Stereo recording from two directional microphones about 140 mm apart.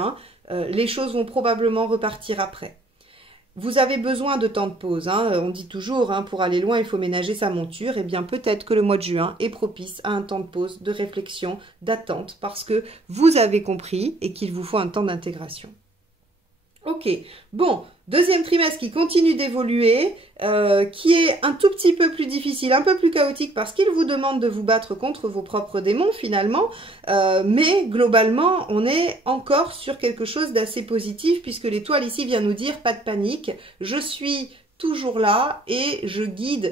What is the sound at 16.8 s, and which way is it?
A woman's voice, 45° right (ahead or behind).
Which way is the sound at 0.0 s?
45° right (ahead or behind).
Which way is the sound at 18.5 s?
40° right (ahead or behind).